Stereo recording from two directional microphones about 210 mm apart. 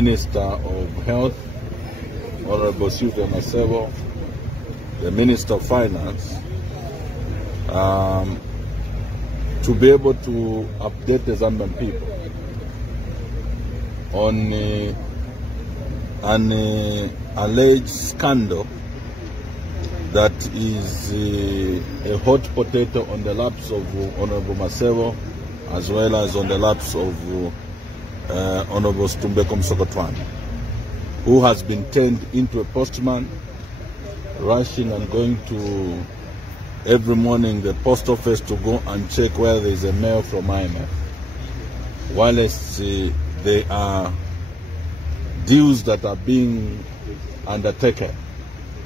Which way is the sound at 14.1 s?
30° right (ahead or behind).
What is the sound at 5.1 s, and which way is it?
Speech, 25° right (ahead or behind).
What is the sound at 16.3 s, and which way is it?
Speech, 20° right (ahead or behind).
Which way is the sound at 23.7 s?
20° right (ahead or behind).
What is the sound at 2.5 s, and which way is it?
Speech, 30° right (ahead or behind).